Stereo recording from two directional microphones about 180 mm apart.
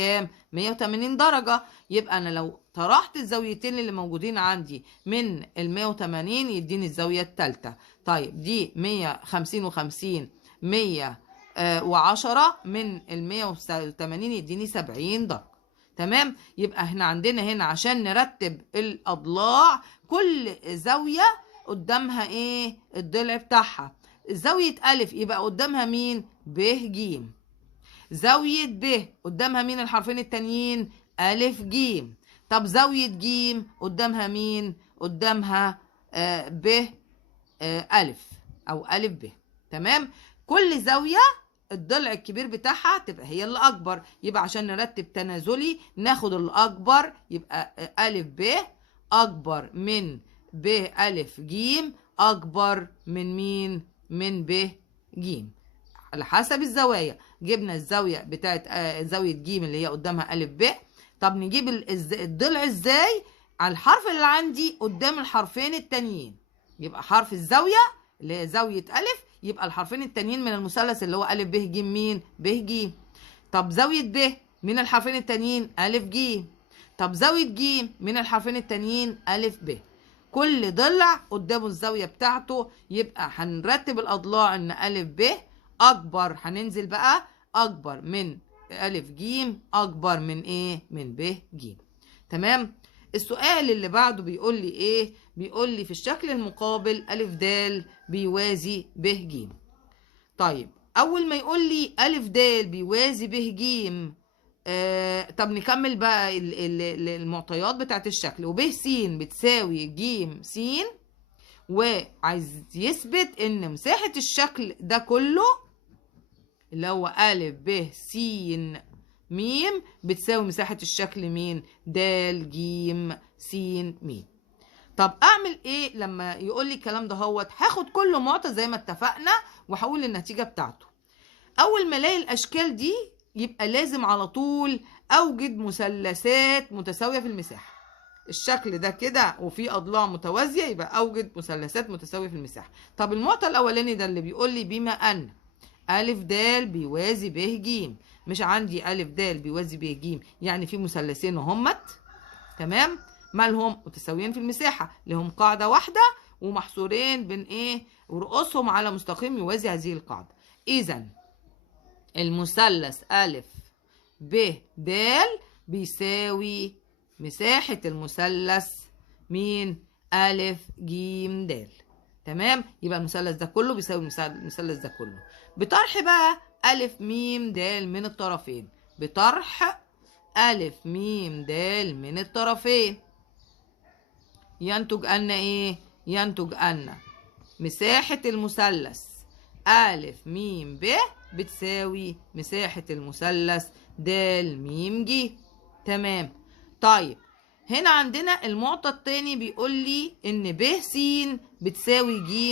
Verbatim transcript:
كام؟ مية وتمانين درجة. يبقى أنا لو طرحت الزاويتين اللي موجودين عندي من ال مية وتمانين يديني الزاوية التالتة. طيب دي مية وخمسين وخمسين مية وعشرة من ال مية وتمانين يديني سبعين درجة. تمام؟ يبقى احنا عندنا هنا عشان نرتب الأضلاع كل زاوية قدامها ايه؟ الضلع بتاعها. زاوية ألف يبقى قدامها مين؟ ب ج. زاوية ب قدامها مين الحرفين التانيين؟ ألف ج. طب زاوية ج قدامها مين؟ قدامها آه ب آه ألف أو ألف ب. تمام؟ كل زاوية الضلع الكبير بتاعها تبقى هي اللي أكبر. يبقى عشان نرتب تنازلي ناخد الأكبر، يبقى ألف ب أكبر من ب ألف ج أكبر من مين؟ من ب ج. على حسب الزوايا جبنا الزاوية بتاعت زاوية ج اللي هي قدامها ألف ب. طب نجيب الضلع ازاي؟ على الحرف اللي عندي قدام الحرفين التانيين. يبقى حرف الزاوية اللي هي زاوية ألف يبقى الحرفين التانيين من المثلث اللي هو ألف ب ج مين؟ ب ج. طب زاوية ب من الحرفين التانيين ألف ج. طب زاوية ج من الحرفين التانيين ألف ب. كل ضلع قدامه الزاوية بتاعته. يبقى هنرتب الأضلاع إن ألف ب أكبر، هننزل بقى أكبر من ألف ج أكبر من إيه؟ من ب ج. تمام؟ السؤال اللي بعده بيقول لي إيه؟ بيقول لي في الشكل المقابل ألف د بيوازي ب ج. طيب أول ما يقول لي ألف د بيوازي ب ج آه طب نكمل بقى المعطيات بتاعت الشكل. وب س بتساوي ج س، وعايز يثبت إن مساحة الشكل ده كله اللي هو ألف ب س م بتساوي مساحة الشكل مين؟ د ج س م. طب أعمل إيه لما يقول لي الكلام ده؟ هوت هاخد كل معطى زي ما اتفقنا وهقول النتيجة بتاعته. أول ما ألاقي الأشكال دي يبقى لازم على طول أوجد مثلثات متساوية في المساحة. الشكل ده كده وفي أضلاع متوازية يبقى أوجد مثلثات متساوية في المساحة. طب المعطى الأولاني ده اللي بيقول لي بما أن ألف د بيوازي ب ج، مش عندي ألف د بيوازي ب ج يعني في مثلثين همت. تمام؟ مالهم؟ متساويين في المساحة، لهم قاعدة واحدة ومحصورين بين إيه؟ ورؤوسهم على مستقيم يوازي هذه القاعدة. إذا المثلث ألف ب د بيساوي مساحة المثلث مين؟ ألف ج د. تمام؟ يبقى المثلث ده كله بيساوي المثلث ده كله. بطرح بقى ألف م د من الطرفين. بطرح ألف م د من الطرفين ينتج أن إيه؟ ينتج أن مساحة المثلث ألف م ب بتساوي مساحة المثلث د م ج. تمام؟ طيب هنا عندنا المعطى التاني بيقول لي إن ب س بتساوي ج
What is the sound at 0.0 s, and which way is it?
Speech, 25° left (ahead or behind).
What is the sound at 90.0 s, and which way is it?
Speech, 20° left (ahead or behind).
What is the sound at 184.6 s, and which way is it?
A woman's voice, 30° left (ahead or behind).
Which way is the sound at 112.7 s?
25° left (ahead or behind).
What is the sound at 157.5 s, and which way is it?
Speech, 25° left (ahead or behind).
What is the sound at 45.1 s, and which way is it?
A woman's voice, 25° left (ahead or behind).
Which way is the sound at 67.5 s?
20° left (ahead or behind).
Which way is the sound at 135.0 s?
25° left (ahead or behind).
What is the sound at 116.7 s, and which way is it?
A woman's voice, 30° left (ahead or behind).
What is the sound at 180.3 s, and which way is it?
Speech, 30° left (ahead or behind).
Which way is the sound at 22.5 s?
25° left (ahead or behind).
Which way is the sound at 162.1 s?
30° left (ahead or behind).